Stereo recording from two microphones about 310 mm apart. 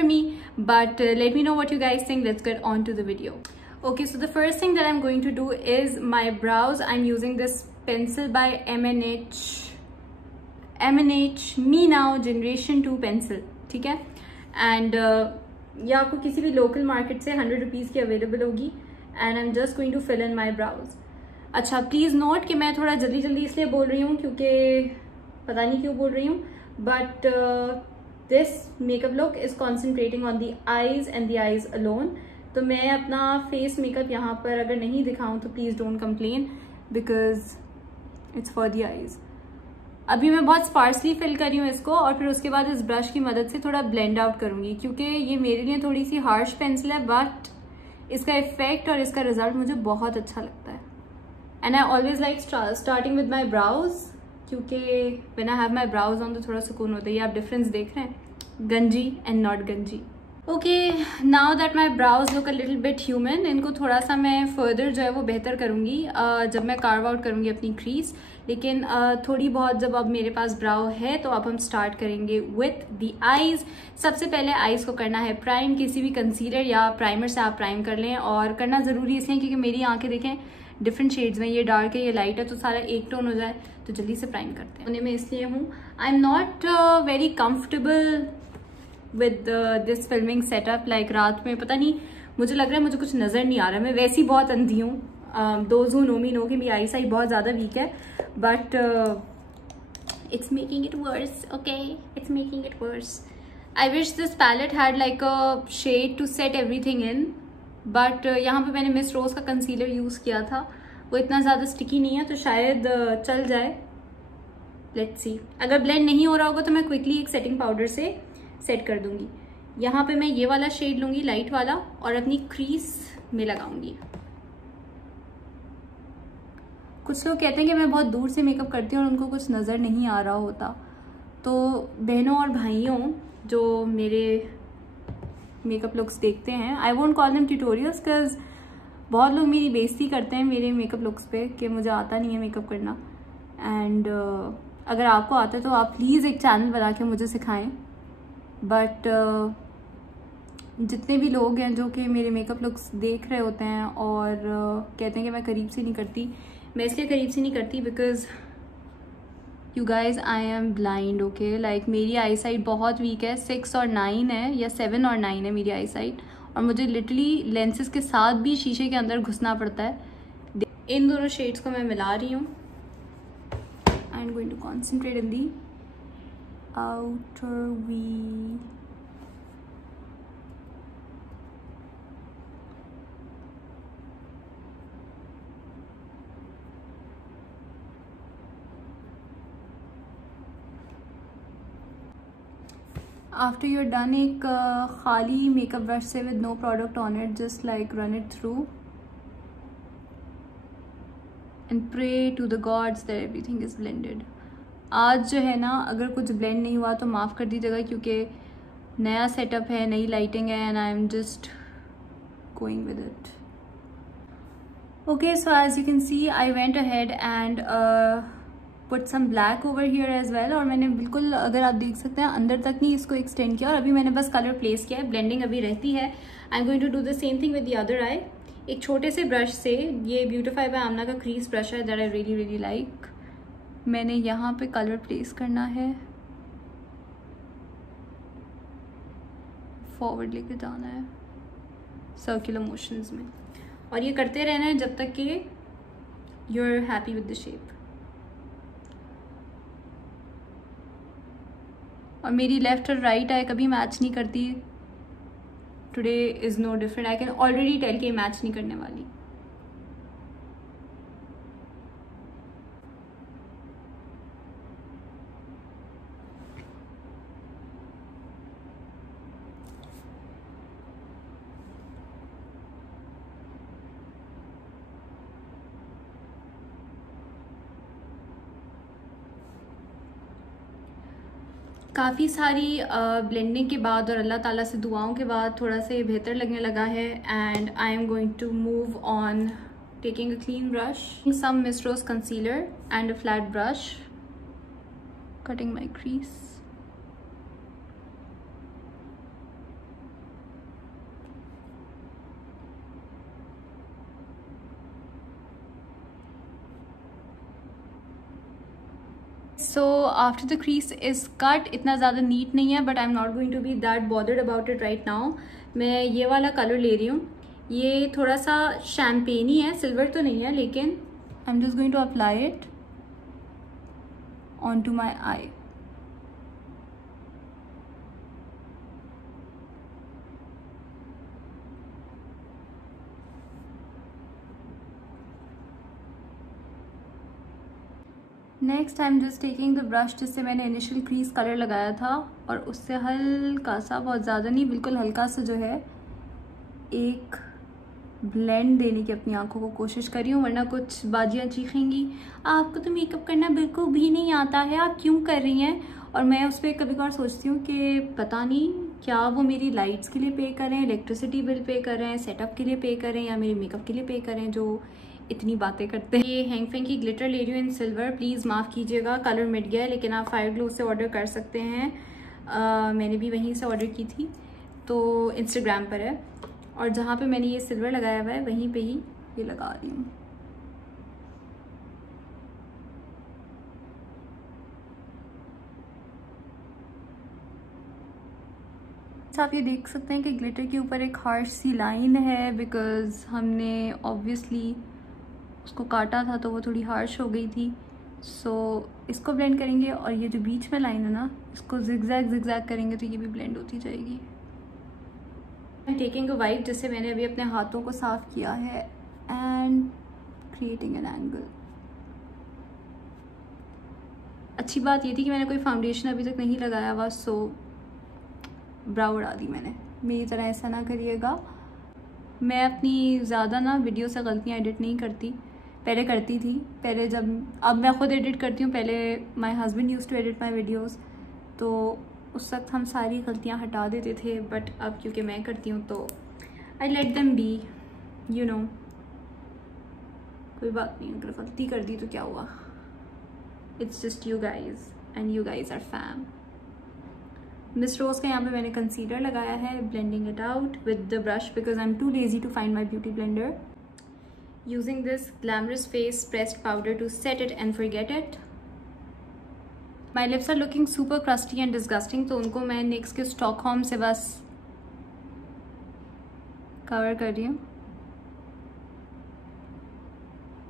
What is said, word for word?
me, but uh, let me know what you guys think. Let's get on to the video. Okay, so the first thing that I'm going to do is my brows. I'm using this pencil by M and H M and H Me Now Generation two pencil, ठीक है, and uh, ये आपको किसी भी local market से hundred rupees की available होगी, and I'm just going to fill in my brows. अच्छा, प्लीज़ नोट कि मैं थोड़ा जल्दी जल्दी इसलिए बोल रही हूँ क्योंकि पता नहीं क्यों बोल रही हूँ, but uh, this makeup look is concentrating on the eyes and the eyes alone. तो मैं अपना फेस मेकअप यहाँ पर अगर नहीं दिखाऊँ तो please don't complain because it's for the eyes. अभी मैं बहुत स्पार्सली फिल करी हूँ इसको और फिर उसके बाद इस ब्रश की मदद से थोड़ा ब्लेंड आउट करूँगी क्योंकि ये मेरे लिए थोड़ी सी हार्श पेंसिल है, बट इसका इफेक्ट और इसका रिजल्ट मुझे बहुत अच्छा लगता है. And I always like starting with my browse क्योंकि when I have my browse on तो थोड़ा सुकून होता है. ये आप डिफरेंस देख रहे हैं, गंजी एंड नॉट गंजी. Okay, now that my browse look a little bit human, इनको थोड़ा सा मैं फर्दर जो है वो बेहतर करूँगी uh, जब मैं कार्व आउट करूँगी अपनी क्रीज. लेकिन uh, थोड़ी बहुत जब अब मेरे पास ब्राउ है तो अब हम स्टार्ट करेंगे विथ द आईज. सबसे पहले आईज को करना है प्राइम. किसी भी कंसीलर या प्राइमर से आप प्राइम कर लें, और करना ज़रूरी इसलिए क्योंकि मेरी आंखें देखें डिफरेंट शेड्स में, ये डार्क है ये लाइट है, तो सारा एक टोन हो जाए तो जल्दी से प्राइम करते हैं. उन्हें मैं इसलिए हूँ I am not very comfortable with this filming setup. Like रात में पता नहीं मुझे लग रहा है मुझे कुछ नज़र नहीं आ रहा है. मैं वैसी बहुत अंधी हूँ. Those who no me know कि मेरी आई साइट बहुत ज़्यादा वीक है, but it's making it worse. Okay, it's making it worse. I wish this palette had like a shade to set everything in, but यहाँ पे मैंने मिस रोज का concealer use किया था. वो इतना ज़्यादा स्टिकी नहीं है तो शायद uh, चल जाए. Let's see. अगर ब्लेंड नहीं हो रहा होगा तो मैं क्विकली एक सेटिंग पाउडर से सेट कर दूंगी. यहाँ पे मैं ये वाला शेड लूंगी, लाइट वाला, और अपनी क्रीज में लगाऊंगी. कुछ लोग कहते हैं कि मैं बहुत दूर से मेकअप करती हूँ और उनको कुछ नज़र नहीं आ रहा होता. तो बहनों और भाइयों जो मेरे मेकअप लुक्स देखते हैं, I won't call them tutorials because बहुत लोग मेरी बेइज्जती करते हैं मेरे मेकअप लुक्स पे कि मुझे आता नहीं है मेकअप करना. एंड uh, अगर आपको आता है तो आप प्लीज़ एक चैनल बना के मुझे सिखाएं. बट uh, जितने भी लोग हैं जो कि मेरे मेकअप लुक्स देख रहे होते हैं और uh, कहते हैं कि मैं करीब से नहीं करती, मैं इसलिए करीब से नहीं करती because you guys I am blind. Okay, like मेरी आई साइट बहुत वीक है. सिक्स और नाइन है या सेवन और नाइन है मेरी आई साइट, और मुझे लिटरली लेंसेज के साथ भी शीशे के अंदर घुसना पड़ता है. इन दोनों शेड्स को मैं मिला रही हूँ. I am going to concentrate in the outer V. After you're done, एक uh, खाली मेकअप ब्रश से with no product on it, just like run it through and pray to the gods that everything is blended. आज जो है ना, अगर कुछ blend नहीं हुआ तो माफ़ कर दीजिएगा क्योंकि नया सेटअप है, नई लाइटिंग है, and I am just going with it. Okay, so as you can see I went ahead and put some black over here as well. और मैंने बिल्कुल, अगर आप देख सकते हैं, अंदर तक नहीं इसको एक्सटेंड किया, और अभी मैंने बस कलर प्लेस किया है. ब्लेंडिंग अभी रहती है. I am going to do the same thing with the other I. एक छोटे से ब्रश से, ये ब्यूटीफाई बाय आमना का क्रीज ब्रश है that I really really like, मैंने यहाँ पे कलर प्लेस करना है. फॉरवर्ड लेके जाना है सर्कुलर मोशंस में, और ये करते रहना है जब तक कि you are happy with the shape. और मेरी लेफ्ट और राइट आई कभी मैच नहीं करती, today is no different. I can already tell के मैच नहीं करने वाली। काफ़ी सारी ब्लेंडिंग के बाद और अल्लाह ताला से दुआओं के बाद थोड़ा सा बेहतर लगने लगा है। And I am going to move on taking a clean brush, some miss rose concealer and a flat brush, cutting my crease. So after the crease is cut, इतना ज़्यादा नीट नहीं है, but I am not going to be that bothered about it right now. मैं ये वाला colour ले रही हूँ, ये थोड़ा सा शैम्पेनी है, सिल्वर तो नहीं है, लेकिन I am just going to apply it on to my I. Next I am just taking the brush जिससे मैंने इनिशियल क्रीज कलर लगाया था, और उससे हल्का सा, बहुत ज़्यादा नहीं, बिल्कुल हल्का सा जो है एक ब्लेंड देने की अपनी आंखों को कोशिश कर रही हूँ, वरना कुछ बाजियाँ चीखेंगी आपको तो मेकअप करना बिल्कुल भी नहीं आता है, आप क्यों कर रही हैं। और मैं उस पर कभी कभार सोचती हूँ कि पता नहीं क्या वो मेरी लाइट्स के लिए पे करें, इलेक्ट्रिसिटी बिल पे करें, सेटअप के लिए पे करें, या मेरे मेकअप के लिए पे करें जो इतनी बातें करते हैं। ये हैंग फेंग की ग्लिटर ले रही हूँ इन सिल्वर, प्लीज़ माफ़ कीजिएगा कलर मिट गया है, लेकिन आप फायर ग्लो से ऑर्डर कर सकते हैं। आ, मैंने भी वहीं से ऑर्डर की थी, तो इंस्टाग्राम पर है, और जहाँ पे मैंने ये सिल्वर लगाया हुआ है वहीं पे ही ये लगा रही हूँ। आप ये देख सकते हैं कि ग्लिटर के ऊपर एक हार्श सी लाइन है, बिकॉज हमने ऑब्वियसली उसको काटा था तो वो थोड़ी हार्श हो गई थी। सो so, इसको ब्लेंड करेंगे, और ये जो बीच में लाइन है ना, इसको जिगजैग जिगजैग करेंगे तो ये भी ब्लेंड होती जाएगी। I am taking a wipe जिससे मैंने अभी अपने हाथों को साफ किया है, एंड क्रिएटिंग एन एंगल। अच्छी बात ये थी कि मैंने कोई फाउंडेशन अभी तक नहीं लगाया हुआ, सो ब्राउ उड़ा दी मैंने। मेरी तरह ऐसा ना करिएगा। मैं अपनी ज़्यादा ना वीडियो से गलतियाँ एडिट नहीं करती, पहले करती थी, पहले जब, अब मैं ख़ुद एडिट करती हूँ, पहले my husband used to edit my videos, तो उस वक्त हम सारी गलतियाँ हटा देते थे, बट अब क्योंकि मैं करती हूँ तो I let them be, you know, कोई बात नहीं, अगर गलती कर दी तो क्या हुआ, it's just you guys and you guys are fam. Miss रोज का यहाँ पे मैंने कंसीलर लगाया है, blending it out with the brush because I am too lazy to find my beauty blender. Using this glamorous face pressed powder to set it and forget it. My lips are looking super crusty and disgusting, तो उनको मैं next के Stockholm से बस cover कर रही हूँ।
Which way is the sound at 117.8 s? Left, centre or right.
Centre.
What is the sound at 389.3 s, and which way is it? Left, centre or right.
A woman's voice, centre.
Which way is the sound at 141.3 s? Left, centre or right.
Centre.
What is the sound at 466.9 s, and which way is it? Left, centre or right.
A woman's voice, centre.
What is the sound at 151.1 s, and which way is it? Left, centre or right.
A woman's voice, centre.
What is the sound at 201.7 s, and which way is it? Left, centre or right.
A woman's voice, centre.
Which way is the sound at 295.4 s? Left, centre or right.
Centre.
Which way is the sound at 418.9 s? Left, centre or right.
Centre.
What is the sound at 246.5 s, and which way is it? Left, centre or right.
A woman's voice, centre.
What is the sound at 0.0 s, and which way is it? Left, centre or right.
A woman's voice, centre.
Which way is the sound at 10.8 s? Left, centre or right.
Centre.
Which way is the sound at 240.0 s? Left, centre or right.
Centre.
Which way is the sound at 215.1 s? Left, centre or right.
Centre.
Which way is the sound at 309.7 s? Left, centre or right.
Centre.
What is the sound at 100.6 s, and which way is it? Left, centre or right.
A woman's voice, centre.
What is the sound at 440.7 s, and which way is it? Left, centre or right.
A woman's voice, centre.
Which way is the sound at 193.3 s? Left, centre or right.
Centre.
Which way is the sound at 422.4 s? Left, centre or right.
Centre.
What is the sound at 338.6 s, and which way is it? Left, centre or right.
A woman's voice, centre.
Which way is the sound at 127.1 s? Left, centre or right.
Centre.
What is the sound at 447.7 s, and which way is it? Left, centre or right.
A woman's voice, centre.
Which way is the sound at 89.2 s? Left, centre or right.
Centre.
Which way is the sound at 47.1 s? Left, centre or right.
Centre.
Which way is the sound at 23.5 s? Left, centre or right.
Centre.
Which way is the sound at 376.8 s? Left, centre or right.
Centre.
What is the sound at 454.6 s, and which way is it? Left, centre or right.
A woman's voice, centre.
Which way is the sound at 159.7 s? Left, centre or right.
Centre.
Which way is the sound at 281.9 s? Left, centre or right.
Centre.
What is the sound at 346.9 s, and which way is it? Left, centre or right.
A woman's voice, centre.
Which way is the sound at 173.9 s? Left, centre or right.
Centre.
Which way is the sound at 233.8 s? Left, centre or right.
Centre.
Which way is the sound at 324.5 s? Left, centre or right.
Centre.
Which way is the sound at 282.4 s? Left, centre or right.
Centre.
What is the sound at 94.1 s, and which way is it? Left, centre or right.
A woman's voice, centre.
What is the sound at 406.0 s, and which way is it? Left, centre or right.
A woman's voice, centre.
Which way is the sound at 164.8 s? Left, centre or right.
Centre.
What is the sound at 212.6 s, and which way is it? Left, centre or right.
A woman's voice, centre.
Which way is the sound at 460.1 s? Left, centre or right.
Centre.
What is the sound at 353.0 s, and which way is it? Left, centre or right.
A woman's voice, centre.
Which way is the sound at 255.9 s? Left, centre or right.
Centre.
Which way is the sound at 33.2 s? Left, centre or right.
Centre.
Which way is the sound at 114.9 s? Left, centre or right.
Centre.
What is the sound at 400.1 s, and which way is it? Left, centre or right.
A woman's voice, centre.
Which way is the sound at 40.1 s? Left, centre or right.
Centre.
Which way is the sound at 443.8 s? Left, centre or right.
Centre.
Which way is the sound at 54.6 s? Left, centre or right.
Centre.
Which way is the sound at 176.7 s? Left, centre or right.
Centre.